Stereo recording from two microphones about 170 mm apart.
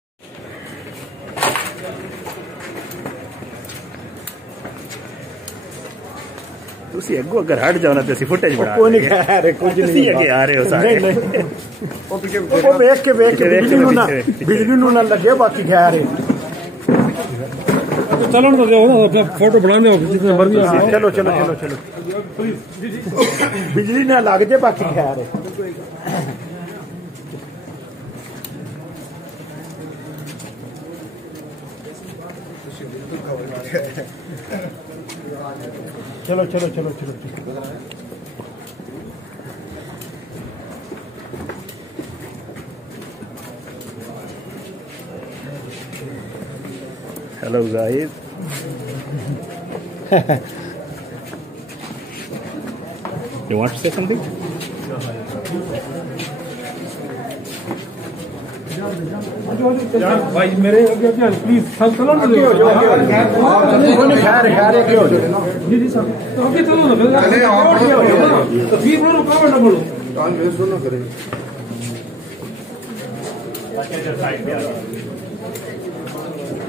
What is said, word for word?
तुसी अगो अगर हट जाओ ना तो असी फुटेज बना कोई नहीं कह रहे कुछ नहीं आगे आ रहे हो सारे नहीं नहीं ओ पीछे ओ देख के देख के बिजली नु ना बिजली नु ना लगे बाकी कह रहे चलो तो जाओ फोटो बनाने हो जितने मर्जी चलो चलो चलो चलो बिजली ना लग जाए बाकी कह रहे चलो चलो चलो चलो hello guys You want to say something? यार भाई मेरे प्लीज चलो ना खैर खैर क्यों जी जी साहब तो अभी चलो ना अरे आप तो भी बोलो कवर ना बोलो कान में सुनो करे अच्छा साइड पे आ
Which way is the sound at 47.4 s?
20° right (ahead or behind).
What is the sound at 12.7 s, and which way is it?
A man's voice, 25° right (ahead or behind).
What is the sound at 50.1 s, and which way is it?
Speech, 40° left (ahead or behind).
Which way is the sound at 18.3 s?
50° right (ahead or behind).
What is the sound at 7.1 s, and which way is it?
Speech, 10° right (ahead or behind).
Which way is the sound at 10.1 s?
25° right (ahead or behind).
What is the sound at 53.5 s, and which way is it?
Speech, 40° right (ahead or behind).